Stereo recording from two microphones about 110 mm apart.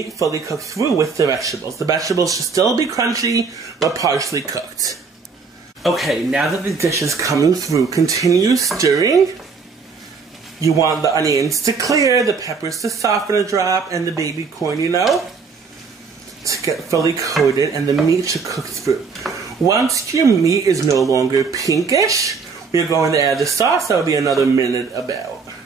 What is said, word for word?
fully cooked through with the vegetables. The vegetables should still be crunchy, but partially cooked. Okay, now that the dish is coming through, continue stirring. You want the onions to clear, the peppers to soften a drop, and the baby corn, you know, to get fully coated, and the meat should cook through. Once your meat is no longer pinkish, we're going to add the sauce. That'll be another minute about.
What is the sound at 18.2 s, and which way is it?
Speech, 30° right (ahead or behind).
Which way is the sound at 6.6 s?
25° right (ahead or behind).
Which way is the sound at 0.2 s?
30° right (ahead or behind).